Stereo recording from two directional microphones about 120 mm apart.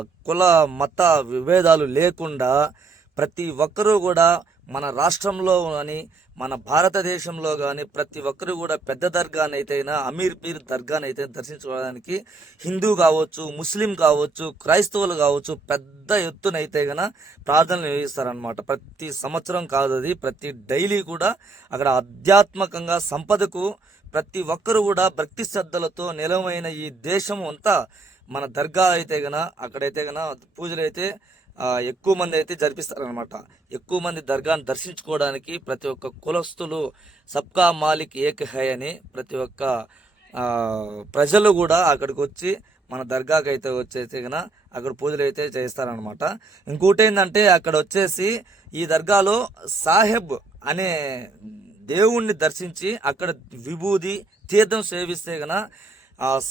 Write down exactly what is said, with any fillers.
కుల మత విభేదాలు లేకుండా ప్రతి ఒక్కరూ కూడా మన రాష్ట్రంలో కానీ మన భారతదేశంలో కానీ ప్రతి ఒక్కరు కూడా పెద్ద దర్గానైతేనా అమీర్ పీర్ దర్గానైతే దర్శించుకోవడానికి హిందూ కావచ్చు, ముస్లిం కావచ్చు, క్రైస్తవులు కావచ్చు పెద్ద ఎత్తునైతే గన ప్రార్థనలు నిర్వహిస్తారనమాట. ప్రతి సంవత్సరం కాదు అది, ప్రతి డైలీ కూడా అక్కడ ఆధ్యాత్మికంగా సంపదకు ప్రతి ఒక్కరు కూడా భక్తి శ్రద్ధలతో నిలవైన ఈ దేశం అంతా మన దర్గా అయితే గన అక్కడైతే గన పూజలు అయితే ఎక్కువ మంది అయితే జరిపిస్తారనమాట. ఎక్కువ మంది దర్గాను దర్శించుకోవడానికి ప్రతి ఒక్క కులస్తులు సబ్కా మాలిక్ ఏక్ హై అని ప్రతి ఒక్క ప్రజలు కూడా అక్కడికి వచ్చి మన దర్గాకి అయితే వచ్చేసి కన అక్కడ పూజలు అయితే చేస్తారనమాట. ఇంకోటి ఏంటంటే అక్కడ వచ్చేసి ఈ దర్గాలో సాహెబ్ అనే దేవుణ్ణి దర్శించి అక్కడ విభూది తీర్థం సేవిస్తే కన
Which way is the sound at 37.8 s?
10° right (ahead or behind).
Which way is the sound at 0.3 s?
20° right (ahead or behind).